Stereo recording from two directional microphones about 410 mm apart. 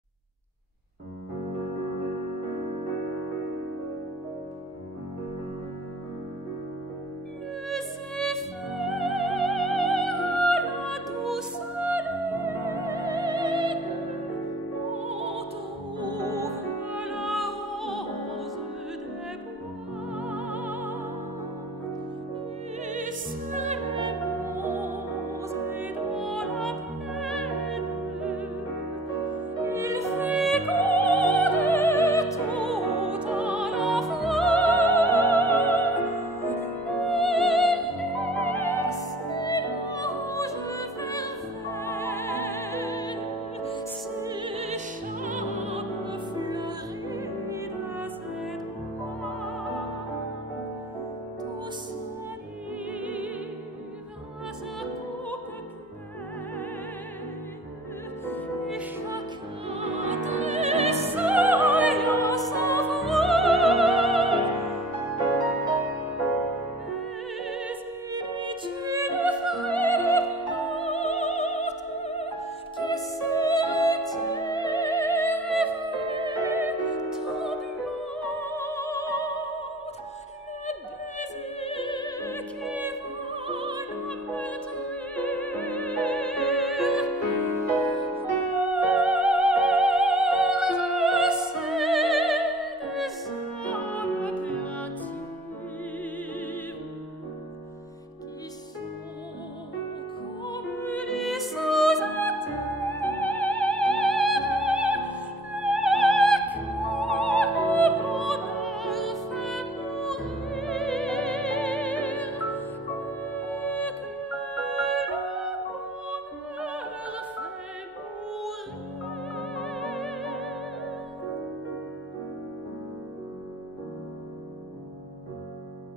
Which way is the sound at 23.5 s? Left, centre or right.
Centre.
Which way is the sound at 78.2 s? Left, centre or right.
Centre.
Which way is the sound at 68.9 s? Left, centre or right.
Centre.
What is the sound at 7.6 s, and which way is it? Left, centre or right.
Music, centre.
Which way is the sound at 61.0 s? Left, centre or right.
Centre.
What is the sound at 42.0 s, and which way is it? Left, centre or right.
Music, centre.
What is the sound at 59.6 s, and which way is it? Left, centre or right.
Music, centre.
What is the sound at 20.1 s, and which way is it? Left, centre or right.
Music, centre.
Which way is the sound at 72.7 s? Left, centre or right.
Centre.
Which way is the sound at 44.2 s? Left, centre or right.
Centre.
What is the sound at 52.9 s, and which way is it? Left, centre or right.
Music, centre.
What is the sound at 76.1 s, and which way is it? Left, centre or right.
Music, centre.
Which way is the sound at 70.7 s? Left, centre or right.
Centre.